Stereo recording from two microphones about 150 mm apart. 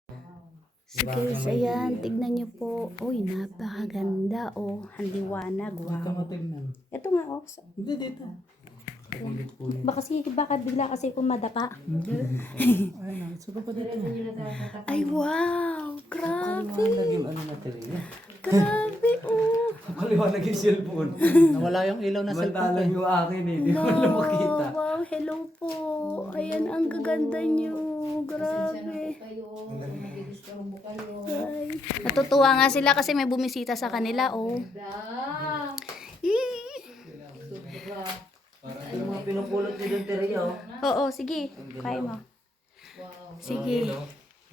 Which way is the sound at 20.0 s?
5° right (ahead or behind).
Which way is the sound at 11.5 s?
25° left (ahead or behind).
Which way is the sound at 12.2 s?
15° left (ahead or behind).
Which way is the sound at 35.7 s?
5° right (ahead or behind).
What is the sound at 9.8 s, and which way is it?
A woman's voice, 45° left (ahead or behind).